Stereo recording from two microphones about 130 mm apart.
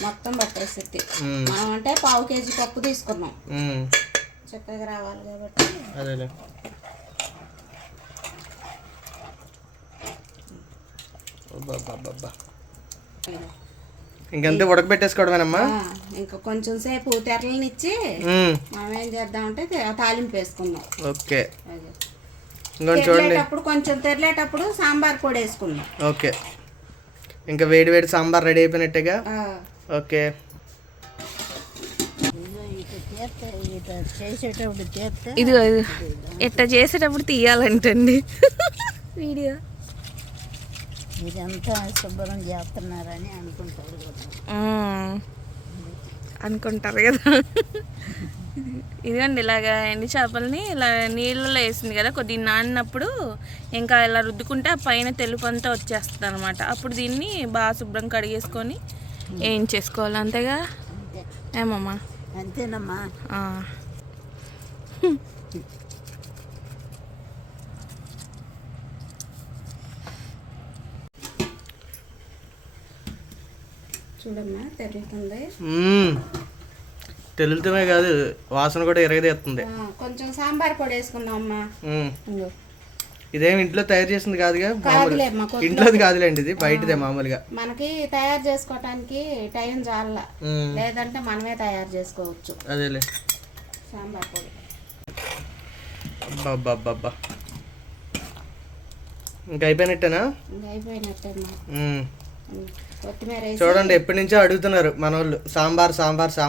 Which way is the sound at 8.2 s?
60° left (ahead or behind).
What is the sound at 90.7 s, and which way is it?
Speech, 80° right.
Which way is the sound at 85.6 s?
10° left (ahead or behind).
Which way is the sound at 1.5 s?
65° right (ahead or behind).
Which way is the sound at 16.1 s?
60° right (ahead or behind).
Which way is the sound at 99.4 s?
10° left (ahead or behind).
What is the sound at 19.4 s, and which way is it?
Speech, 65° right (ahead or behind).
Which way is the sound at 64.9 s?
35° left (ahead or behind).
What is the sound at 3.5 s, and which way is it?
Cutlery, centre (ahead or behind).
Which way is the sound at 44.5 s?
15° left (ahead or behind).